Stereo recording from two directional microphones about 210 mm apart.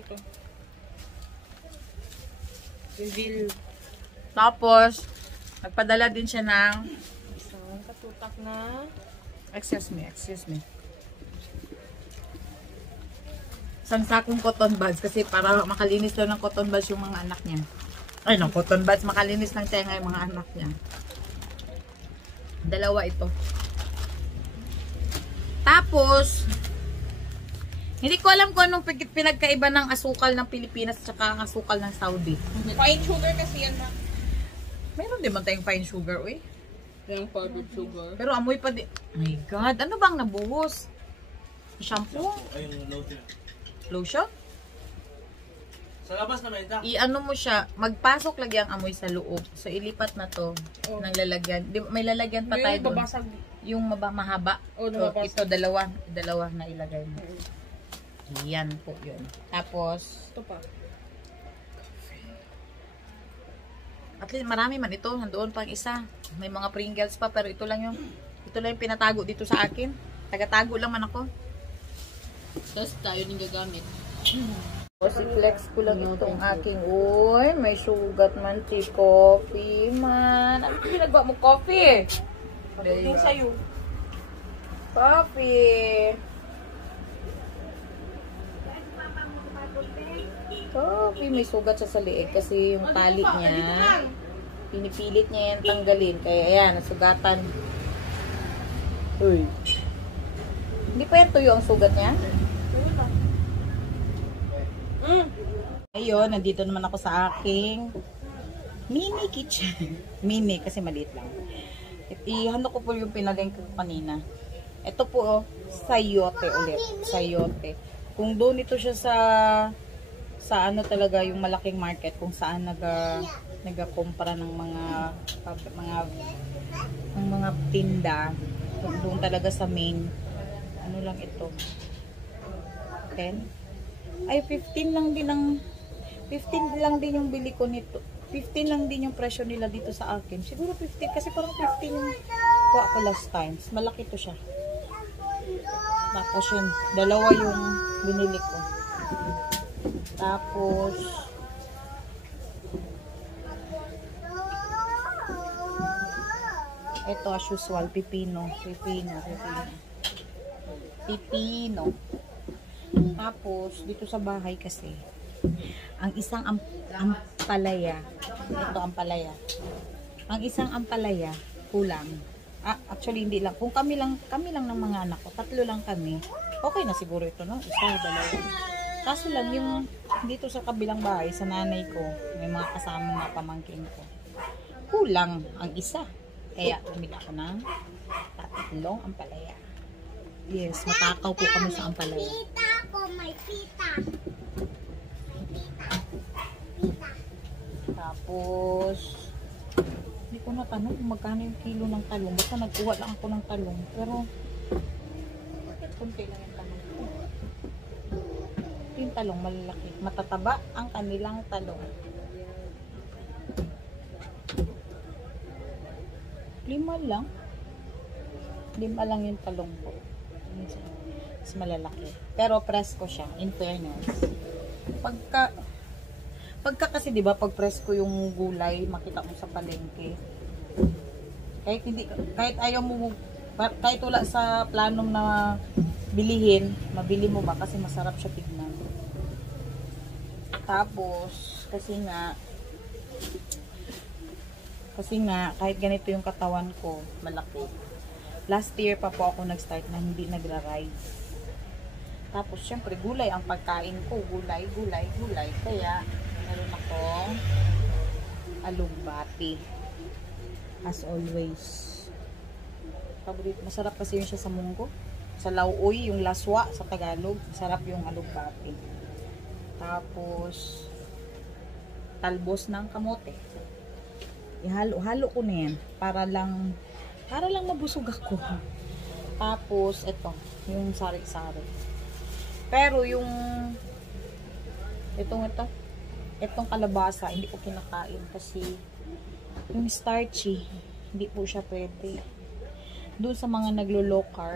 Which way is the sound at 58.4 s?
5° right (ahead or behind).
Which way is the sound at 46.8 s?
Centre (ahead or behind).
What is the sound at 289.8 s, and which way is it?
A woman's voice, 5° right (ahead or behind).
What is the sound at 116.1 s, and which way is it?
A child's voice, 10° left (ahead or behind).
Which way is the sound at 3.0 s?
50° right (ahead or behind).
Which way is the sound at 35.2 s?
Centre (ahead or behind).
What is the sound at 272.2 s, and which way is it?
Speech, centre (ahead or behind).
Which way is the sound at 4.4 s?
Centre (ahead or behind).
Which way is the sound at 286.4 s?
5° right (ahead or behind).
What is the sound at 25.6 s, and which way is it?
Speech, 5° right (ahead or behind).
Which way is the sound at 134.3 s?
5° left (ahead or behind).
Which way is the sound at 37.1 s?
25° left (ahead or behind).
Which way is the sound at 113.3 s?
Centre (ahead or behind).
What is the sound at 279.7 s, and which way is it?
A woman's voice, 10° right (ahead or behind).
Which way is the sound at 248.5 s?
5° right (ahead or behind).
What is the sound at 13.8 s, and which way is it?
Speech, 10° right (ahead or behind).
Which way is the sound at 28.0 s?
5° right (ahead or behind).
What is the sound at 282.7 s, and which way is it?
Speech, 5° right (ahead or behind).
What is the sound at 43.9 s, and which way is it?
Speech, 5° left (ahead or behind).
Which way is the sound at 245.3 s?
5° right (ahead or behind).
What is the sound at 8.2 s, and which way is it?
Speech, 25° right (ahead or behind).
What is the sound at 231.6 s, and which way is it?
A woman's voice, 10° right (ahead or behind).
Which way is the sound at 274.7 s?
15° left (ahead or behind).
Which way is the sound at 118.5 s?
5° left (ahead or behind).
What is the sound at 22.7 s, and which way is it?
Speech, centre (ahead or behind).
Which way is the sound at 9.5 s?
5° left (ahead or behind).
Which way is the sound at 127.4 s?
5° left (ahead or behind).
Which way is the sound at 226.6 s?
5° right (ahead or behind).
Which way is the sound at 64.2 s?
Centre (ahead or behind).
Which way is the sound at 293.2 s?
5° right (ahead or behind).